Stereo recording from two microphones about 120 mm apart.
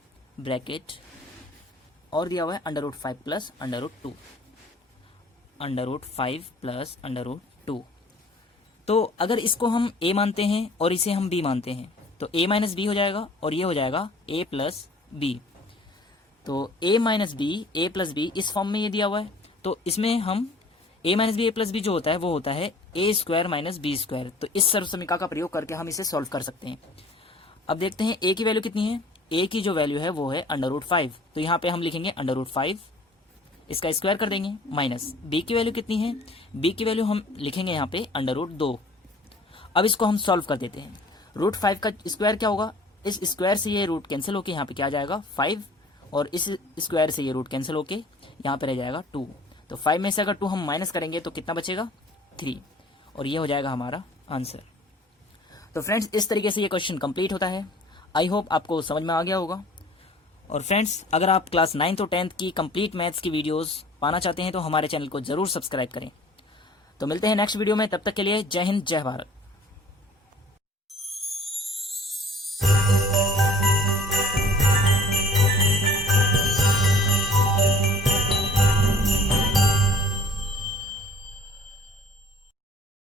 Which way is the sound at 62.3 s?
40° left (ahead or behind).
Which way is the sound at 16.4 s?
35° left (ahead or behind).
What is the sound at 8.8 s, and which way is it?
Speech, 60° left (ahead or behind).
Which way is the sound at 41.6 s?
30° left (ahead or behind).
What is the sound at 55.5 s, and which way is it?
Speech, 25° left (ahead or behind).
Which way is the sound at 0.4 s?
45° left (ahead or behind).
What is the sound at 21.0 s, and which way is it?
Speech, 50° left (ahead or behind).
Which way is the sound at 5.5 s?
55° left (ahead or behind).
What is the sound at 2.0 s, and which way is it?
Speech, 35° left (ahead or behind).